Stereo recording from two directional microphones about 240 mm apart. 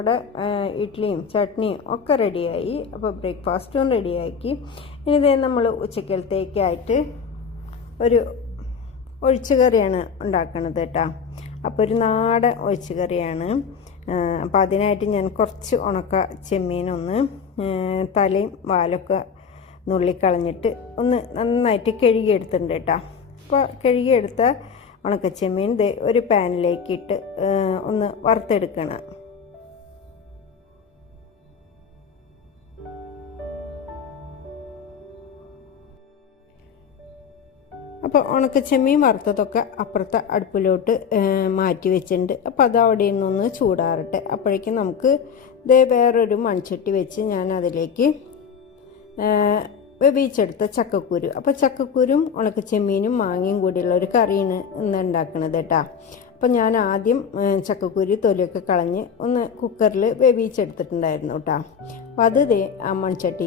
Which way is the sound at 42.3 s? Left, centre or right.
Left.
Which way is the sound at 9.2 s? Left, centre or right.
Left.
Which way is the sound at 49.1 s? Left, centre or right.
Left.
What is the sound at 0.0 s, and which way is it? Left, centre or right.
A woman's voice, left.